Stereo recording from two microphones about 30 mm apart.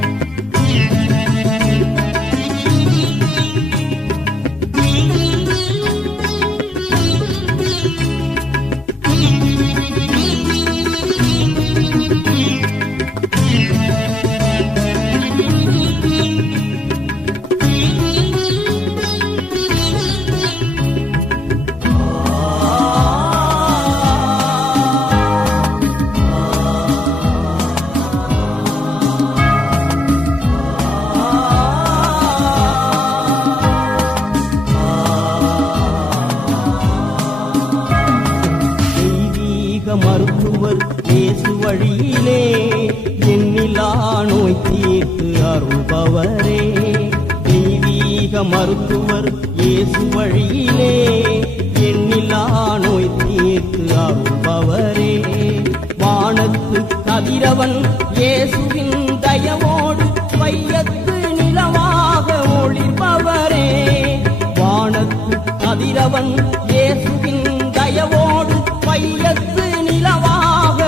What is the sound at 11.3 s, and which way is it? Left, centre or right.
Music, right.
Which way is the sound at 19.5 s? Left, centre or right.
Right.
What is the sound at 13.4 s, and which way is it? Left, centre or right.
Music, centre.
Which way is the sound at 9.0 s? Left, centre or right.
Right.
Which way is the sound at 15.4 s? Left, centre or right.
Right.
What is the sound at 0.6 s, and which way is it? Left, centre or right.
Music, centre.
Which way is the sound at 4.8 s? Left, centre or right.
Right.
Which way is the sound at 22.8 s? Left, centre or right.
Right.